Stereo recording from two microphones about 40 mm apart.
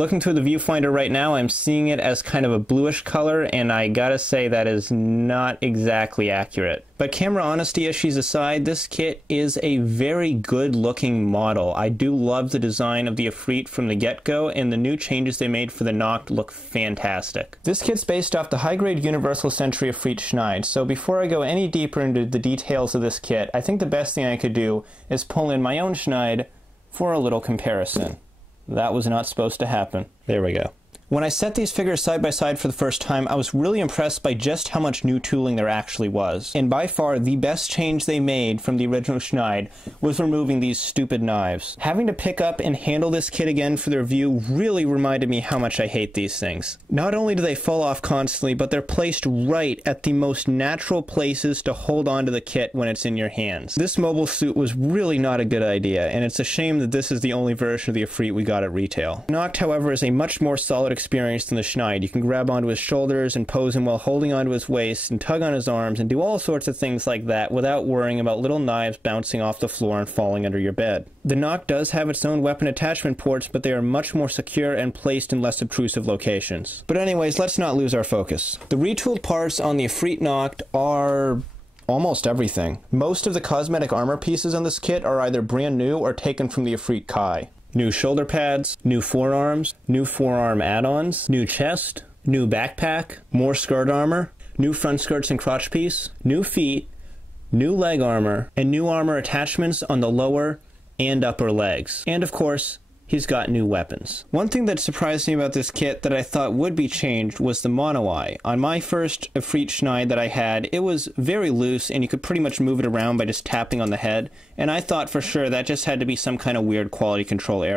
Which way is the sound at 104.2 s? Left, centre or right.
Centre.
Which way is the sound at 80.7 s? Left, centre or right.
Right.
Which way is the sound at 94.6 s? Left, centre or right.
Right.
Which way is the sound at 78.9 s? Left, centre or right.
Centre.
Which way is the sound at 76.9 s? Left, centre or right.
Right.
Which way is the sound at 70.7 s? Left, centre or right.
Right.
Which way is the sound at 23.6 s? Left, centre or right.
Right.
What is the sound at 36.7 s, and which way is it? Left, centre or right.
Speech, right.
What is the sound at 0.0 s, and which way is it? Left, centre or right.
Speech, right.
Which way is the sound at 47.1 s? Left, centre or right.
Right.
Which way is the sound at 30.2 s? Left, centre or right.
Centre.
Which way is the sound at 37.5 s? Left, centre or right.
Centre.